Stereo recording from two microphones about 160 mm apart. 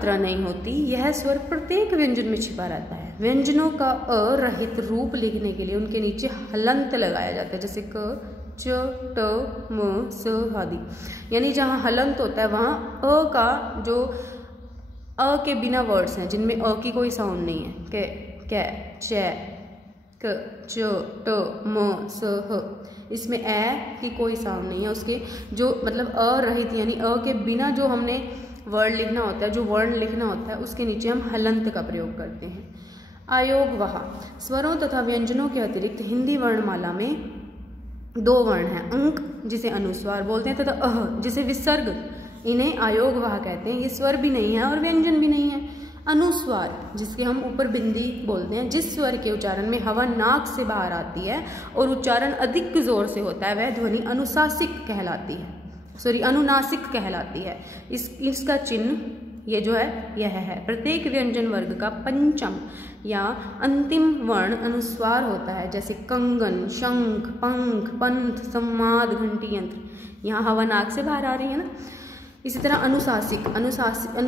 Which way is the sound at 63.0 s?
15° right (ahead or behind).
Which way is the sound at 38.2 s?
20° right (ahead or behind).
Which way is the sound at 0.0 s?
15° right (ahead or behind).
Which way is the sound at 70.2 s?
15° right (ahead or behind).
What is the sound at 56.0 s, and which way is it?
A woman's voice, 20° right (ahead or behind).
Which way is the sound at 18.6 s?
15° right (ahead or behind).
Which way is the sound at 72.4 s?
20° right (ahead or behind).